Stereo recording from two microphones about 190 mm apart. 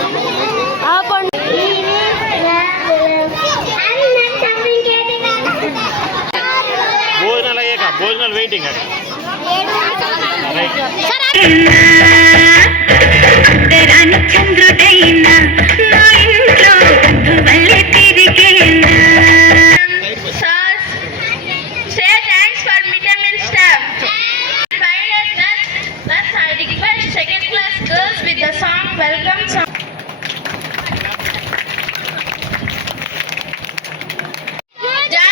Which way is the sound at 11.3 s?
40° right (ahead or behind).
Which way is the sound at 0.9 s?
20° left (ahead or behind).